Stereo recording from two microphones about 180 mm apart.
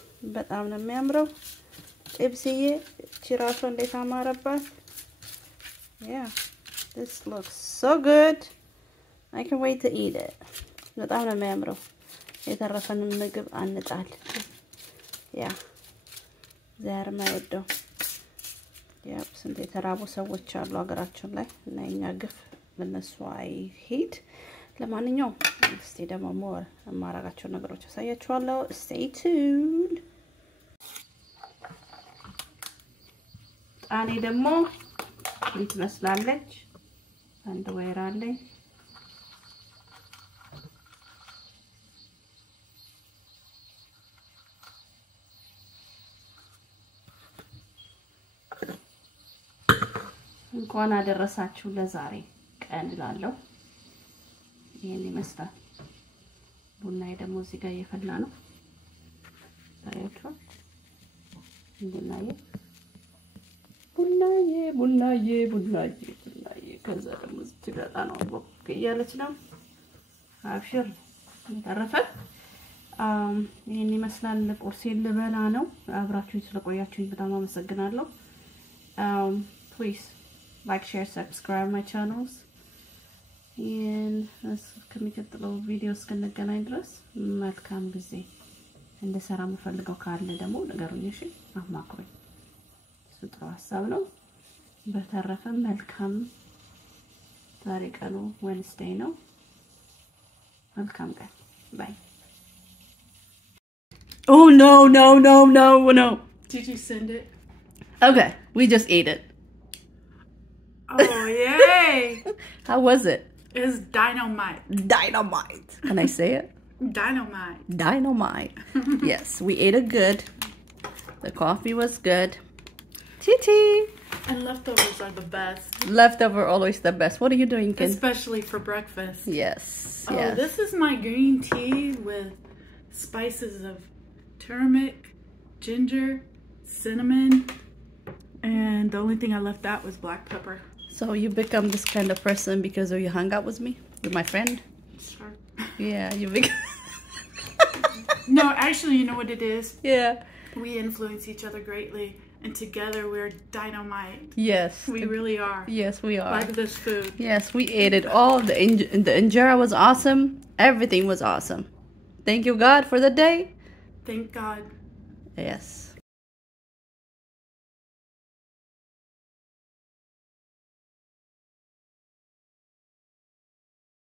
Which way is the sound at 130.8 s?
15° right (ahead or behind).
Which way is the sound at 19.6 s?
10° left (ahead or behind).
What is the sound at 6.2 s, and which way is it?
Shuffling cards, 15° right (ahead or behind).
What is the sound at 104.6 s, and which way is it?
Speech, 15° left (ahead or behind).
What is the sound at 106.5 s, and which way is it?
A woman's voice, 25° left (ahead or behind).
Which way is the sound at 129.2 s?
10° right (ahead or behind).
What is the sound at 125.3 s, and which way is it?
A woman's voice, centre (ahead or behind).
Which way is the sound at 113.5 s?
Centre (ahead or behind).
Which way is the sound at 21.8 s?
5° left (ahead or behind).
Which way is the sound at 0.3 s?
5° left (ahead or behind).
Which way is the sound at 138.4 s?
10° right (ahead or behind).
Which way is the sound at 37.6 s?
5° left (ahead or behind).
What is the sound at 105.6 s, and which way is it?
Speech, centre (ahead or behind).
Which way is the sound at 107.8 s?
10° right (ahead or behind).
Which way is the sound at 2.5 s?
15° left (ahead or behind).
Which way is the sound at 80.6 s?
10° left (ahead or behind).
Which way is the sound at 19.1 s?
Centre (ahead or behind).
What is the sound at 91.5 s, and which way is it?
Speech, 10° left (ahead or behind).